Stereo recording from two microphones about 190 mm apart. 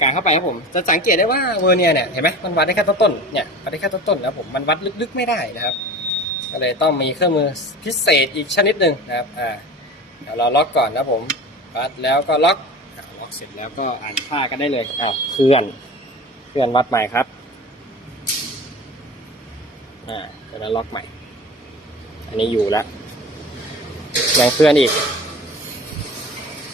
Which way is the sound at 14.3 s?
30° left (ahead or behind).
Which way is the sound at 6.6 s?
65° left (ahead or behind).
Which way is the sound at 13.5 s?
45° left (ahead or behind).